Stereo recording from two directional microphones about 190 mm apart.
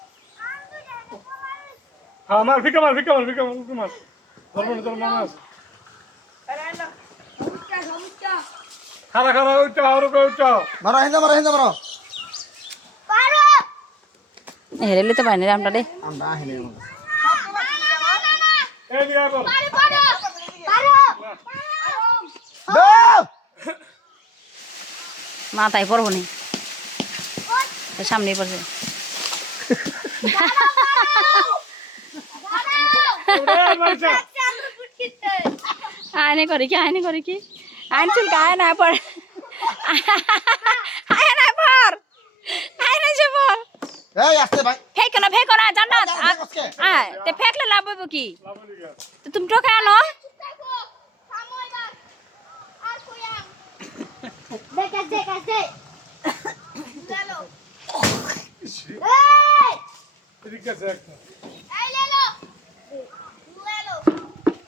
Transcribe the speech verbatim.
হ্যাঁ মার ভিকা মার ভিকা মার ভিকা মার ভিকা মার ধর্ম তোর মনে আছে খারা খারা উঠা আর উঠা মারা হিন্দা মারা হিন্দা মারা পারো হেরে লিতে পাইনি রে আমরা রে আমরা হেলে আমরা এই দিয়া বল পারো পারো পারো দাও মাথায় পড়ব নি তো সামনেই পড়ছে আয়নে করে কি আয়নে করে কি আইন চুল গায় না পর আয় না পর আয় না যে পর এই আসতে ভাই ফেক না ফেক না জান্নাত আয় তে ফেকলে লাভ হইব কি তো তুমি টোকা আনো আর কইয়া দেখ দেখ দেখ চলো এই ঠিক আছে একটা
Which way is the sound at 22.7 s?
10° left (ahead or behind).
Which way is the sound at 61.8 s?
20° left (ahead or behind).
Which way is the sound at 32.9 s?
5° right (ahead or behind).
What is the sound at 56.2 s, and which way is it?
Cough, 10° right (ahead or behind).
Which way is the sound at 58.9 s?
15° right (ahead or behind).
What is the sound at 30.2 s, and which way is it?
Speech, 20° right (ahead or behind).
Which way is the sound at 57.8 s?
5° left (ahead or behind).